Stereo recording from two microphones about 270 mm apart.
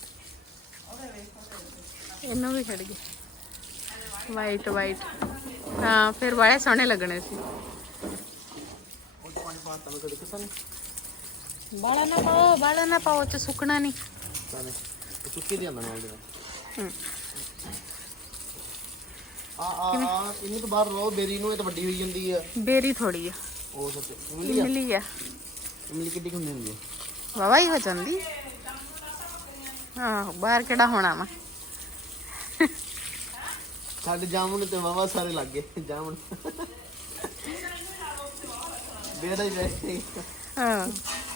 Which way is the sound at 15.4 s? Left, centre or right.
Centre.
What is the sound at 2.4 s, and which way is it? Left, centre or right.
Speech, centre.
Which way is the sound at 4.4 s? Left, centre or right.
Centre.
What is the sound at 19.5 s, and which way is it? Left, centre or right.
Speech, centre.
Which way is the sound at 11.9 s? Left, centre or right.
Left.